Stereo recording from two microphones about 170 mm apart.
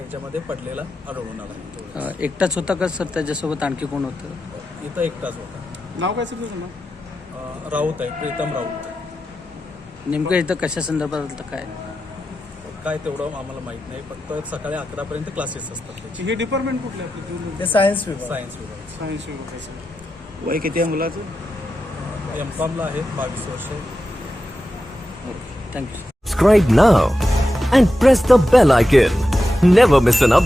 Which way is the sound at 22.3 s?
10° right (ahead or behind).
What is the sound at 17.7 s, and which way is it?
Speech, 30° left (ahead or behind).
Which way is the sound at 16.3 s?
90° right.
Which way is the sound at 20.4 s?
55° right (ahead or behind).